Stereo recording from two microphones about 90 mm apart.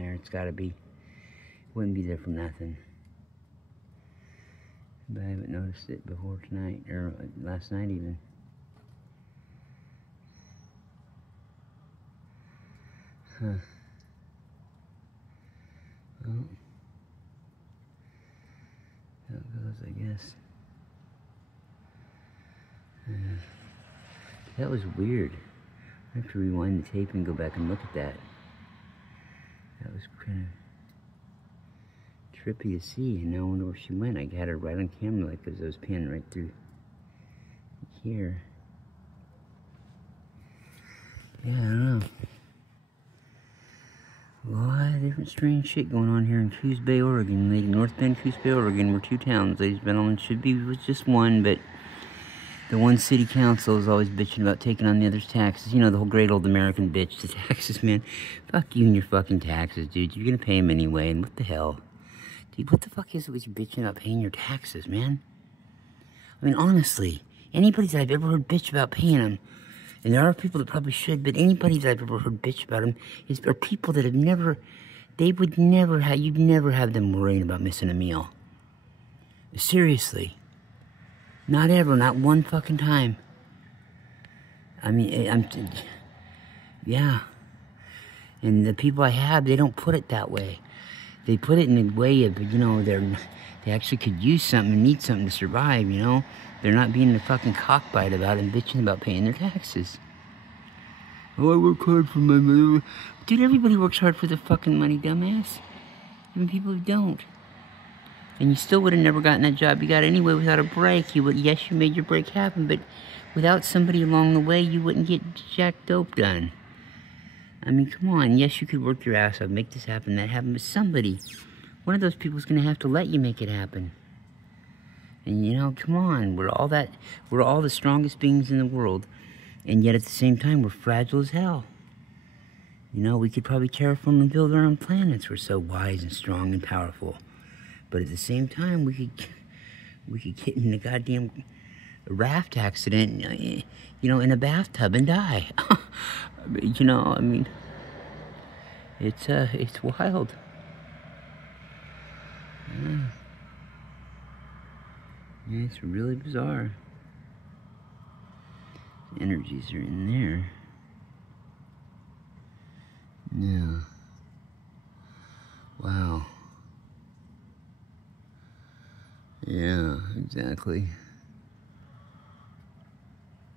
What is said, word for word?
there. It's got to be. Wouldn't be there for nothing. But I haven't noticed it before tonight, or last night even. Huh. Well, how it goes, I guess. Uh, that was weird. I have to rewind the tape and go back and look at that. That was kind of trippy to see, and I wonder where she went. I had her right on camera, like, because I was panning right through here. Yeah, I don't know. A lot of different strange shit going on here in Coos Bay, Oregon. Like North Bend, Coos Bay, Oregon. We're two towns. Ladies and gentlemen, should be was just one, but the one city council is always bitching about taking on the other's taxes. You know, the whole great old American bitch, the taxes, man. Fuck you and your fucking taxes, dude. You're gonna pay them anyway, and what the hell? Dude, what the fuck is it with you bitching about paying your taxes, man? I mean, honestly, anybody that I've ever heard bitch about paying them, and there are people that probably should, but anybody that I've ever heard bitch about them is are people that have never, they would never have, you'd never have them worrying about missing a meal. Seriously. Not ever, not one fucking time. I mean, I'm, yeah. And the people I have, they don't put it that way. They put it in a way of, you know, they're, they actually could use something and need something to survive, you know? They're not being a fucking cockbite about it and bitching about paying their taxes. Oh, I work hard for my money. Dude, everybody works hard for their fucking money, dumbass. Even people who don't. And you still would have never gotten that job you got anyway without a break. You would, yes, you made your break happen, but without somebody along the way, you wouldn't get jack dope done. I mean, come on. Yes, you could work your ass off, make this happen, that happen, but somebody, one of those people is going to have to let you make it happen. And, you know, come on, we're all that, we're all the strongest beings in the world, and yet at the same time, we're fragile as hell. You know, we could probably terraform and build our own planets. We're so wise and strong and powerful. But at the same time, we could, we could get in a goddamn raft accident, you know, in a bathtub and die. You know, I mean, it's, uh, it's wild. Yeah. Yeah, it's really bizarre. The energies are in there. Yeah. Wow. Yeah, exactly.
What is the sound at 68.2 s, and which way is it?
Speech, 40° right (ahead or behind).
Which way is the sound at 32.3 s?
5° right (ahead or behind).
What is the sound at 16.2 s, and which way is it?
Speech, centre (ahead or behind).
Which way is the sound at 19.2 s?
10° right (ahead or behind).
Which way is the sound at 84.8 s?
45° right (ahead or behind).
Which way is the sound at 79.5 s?
55° right (ahead or behind).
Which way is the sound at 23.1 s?
15° right (ahead or behind).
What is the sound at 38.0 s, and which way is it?
Speech, 15° right (ahead or behind).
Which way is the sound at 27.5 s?
Centre (ahead or behind).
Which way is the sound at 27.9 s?
15° right (ahead or behind).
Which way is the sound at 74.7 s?
30° right (ahead or behind).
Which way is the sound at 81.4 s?
40° right (ahead or behind).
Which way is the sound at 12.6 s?
15° right (ahead or behind).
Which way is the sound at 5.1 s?
10° right (ahead or behind).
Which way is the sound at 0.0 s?
10° right (ahead or behind).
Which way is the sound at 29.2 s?
15° right (ahead or behind).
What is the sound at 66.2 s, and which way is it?
Speech, 45° right (ahead or behind).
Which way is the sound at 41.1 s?
45° left (ahead or behind).